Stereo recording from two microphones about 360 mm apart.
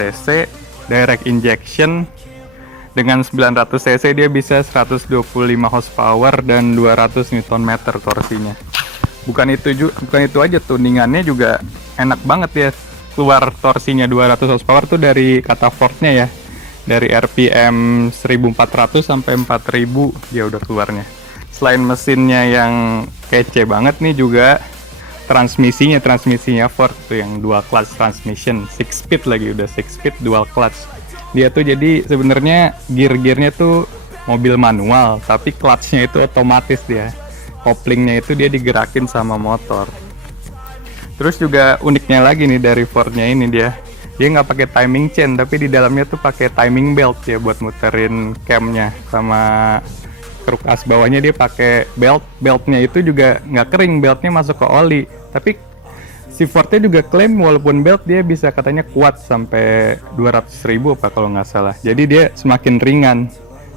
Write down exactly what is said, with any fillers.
cc direct injection. Dengan sembilan ratus cc dia bisa seratus dua puluh lima horsepower dan dua ratus newton meter torsinya. Bukan itu juga, bukan itu aja, tuningannya juga enak banget ya. Keluar torsinya dua ratus horsepower tuh dari kata Ford-nya ya. Dari R P M seribu empat ratus sampai empat ribu dia udah keluarnya. Selain mesinnya yang kece banget nih, juga transmisinya transmisinya Ford tuh yang dual clutch transmission, six speed lagi, udah six speed dual clutch. Dia tuh jadi sebenarnya gear-gearnya tuh mobil manual, tapi clutchnya itu otomatis dia. Koplingnya itu dia digerakin sama motor. Terus juga uniknya lagi nih dari Fordnya ini, dia dia nggak pakai timing chain, tapi di dalamnya tuh pakai timing belt ya buat muterin camnya, sama kruk as bawahnya dia pakai belt. Beltnya itu juga nggak kering, beltnya masuk ke oli. Tapi si Fordnya juga klaim walaupun belt dia bisa katanya kuat sampai dua ratus ribu apa kalau nggak salah. Jadi dia semakin ringan.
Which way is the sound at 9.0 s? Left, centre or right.
Right.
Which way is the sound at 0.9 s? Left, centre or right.
Right.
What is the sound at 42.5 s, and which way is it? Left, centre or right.
A man's voice, right.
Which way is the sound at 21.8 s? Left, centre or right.
Centre.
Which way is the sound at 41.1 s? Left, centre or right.
Centre.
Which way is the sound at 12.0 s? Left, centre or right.
Centre.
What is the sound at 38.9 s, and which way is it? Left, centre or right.
Speech, centre.